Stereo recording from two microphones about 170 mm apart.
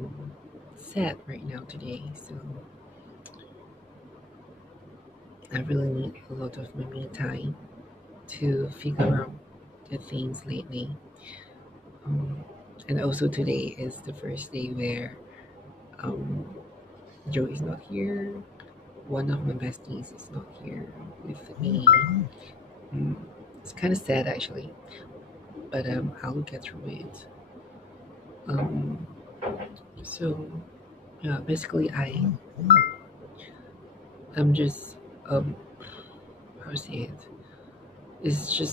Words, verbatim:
sad right now today, so I really need a lot of my me time to figure out the things lately. Um, and also today is the first day where um, Joe is not here. One of my besties is not here with me. Mm, it's kind of sad actually, but um, I'll get through it. Um, so yeah, basically I I'm just um how to say it? It's just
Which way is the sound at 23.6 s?
5° right (ahead or behind).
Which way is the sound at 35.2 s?
10° right (ahead or behind).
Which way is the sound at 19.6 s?
5° right (ahead or behind).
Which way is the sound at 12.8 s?
10° right (ahead or behind).